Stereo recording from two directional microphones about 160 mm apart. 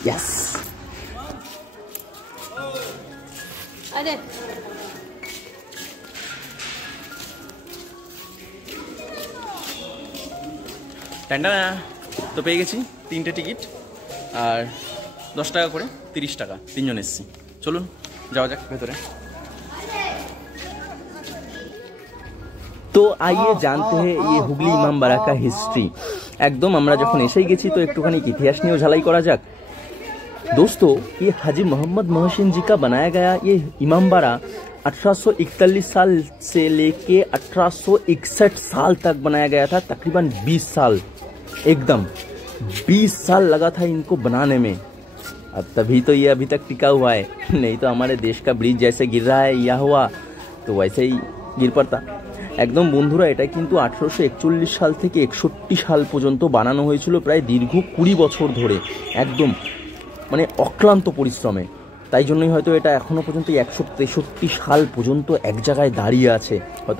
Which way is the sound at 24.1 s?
30° right (ahead or behind).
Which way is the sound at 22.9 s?
10° left (ahead or behind).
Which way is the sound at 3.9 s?
30° right (ahead or behind).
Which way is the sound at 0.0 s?
15° left (ahead or behind).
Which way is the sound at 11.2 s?
5° right (ahead or behind).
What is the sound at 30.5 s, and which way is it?
Speech, 10° left (ahead or behind).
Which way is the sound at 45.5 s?
20° left (ahead or behind).